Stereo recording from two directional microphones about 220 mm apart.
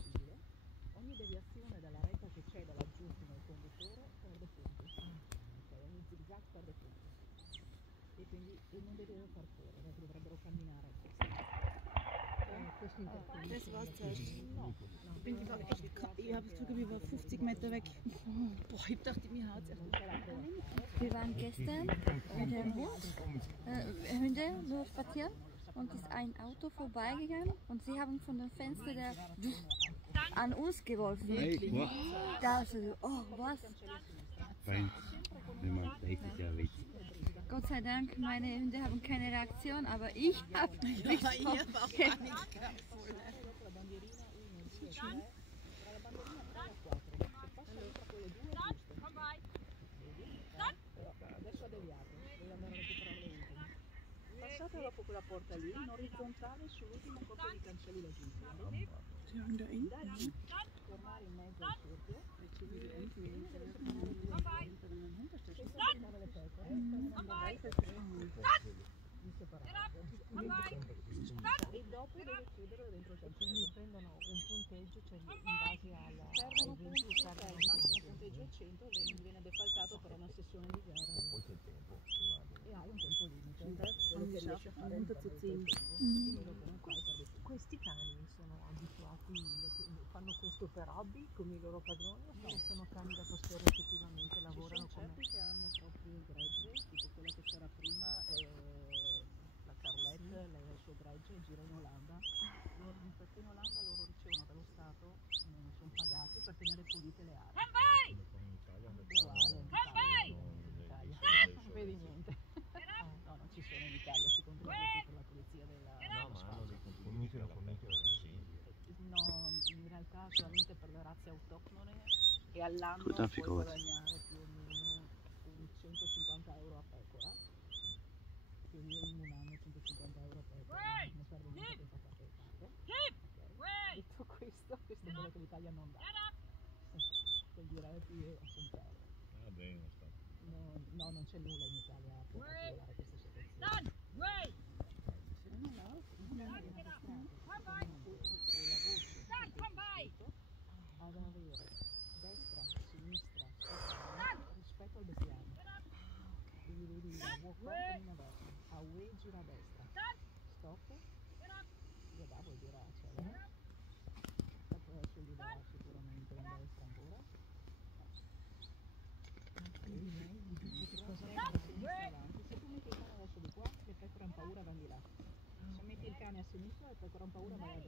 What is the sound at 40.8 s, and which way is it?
A woman's voice, 55° right (ahead or behind).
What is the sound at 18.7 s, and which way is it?
Speech, 55° right (ahead or behind).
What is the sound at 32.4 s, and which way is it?
A woman's voice, 45° left (ahead or behind).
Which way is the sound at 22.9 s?
45° left (ahead or behind).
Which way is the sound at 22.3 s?
45° left (ahead or behind).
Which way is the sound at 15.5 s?
50° right (ahead or behind).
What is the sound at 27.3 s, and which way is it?
A woman's voice, 45° left (ahead or behind).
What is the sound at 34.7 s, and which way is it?
A woman's voice, 50° left (ahead or behind).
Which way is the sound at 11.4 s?
30° right (ahead or behind).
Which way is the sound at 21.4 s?
45° left (ahead or behind).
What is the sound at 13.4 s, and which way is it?
Speech, 40° right (ahead or behind).